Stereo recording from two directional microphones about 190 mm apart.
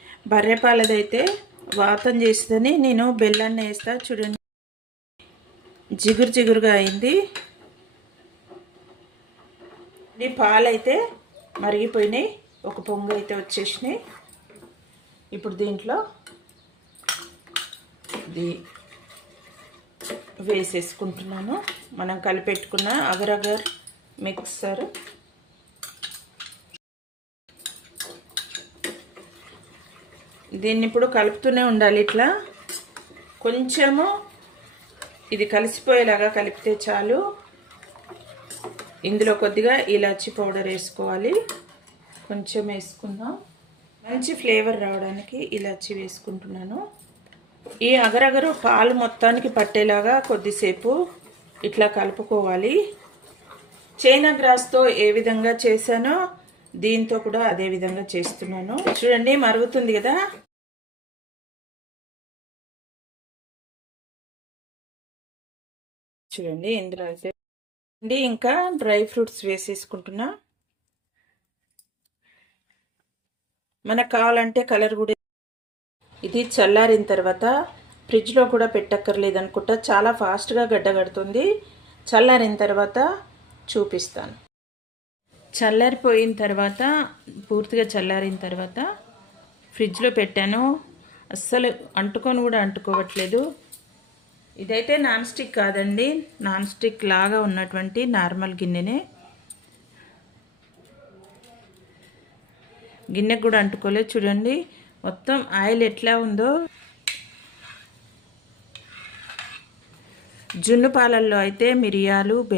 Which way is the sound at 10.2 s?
35° right (ahead or behind).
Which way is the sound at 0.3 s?
45° right (ahead or behind).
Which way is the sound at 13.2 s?
40° right (ahead or behind).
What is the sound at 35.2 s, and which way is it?
Speech, 45° right (ahead or behind).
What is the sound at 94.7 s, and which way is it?
A woman's voice, 55° left (ahead or behind).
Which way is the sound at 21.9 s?
35° right (ahead or behind).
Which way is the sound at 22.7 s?
35° right (ahead or behind).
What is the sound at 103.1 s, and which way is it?
A woman's voice, 45° left (ahead or behind).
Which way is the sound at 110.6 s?
50° left (ahead or behind).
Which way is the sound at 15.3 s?
25° right (ahead or behind).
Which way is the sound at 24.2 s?
25° right (ahead or behind).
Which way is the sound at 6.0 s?
50° right (ahead or behind).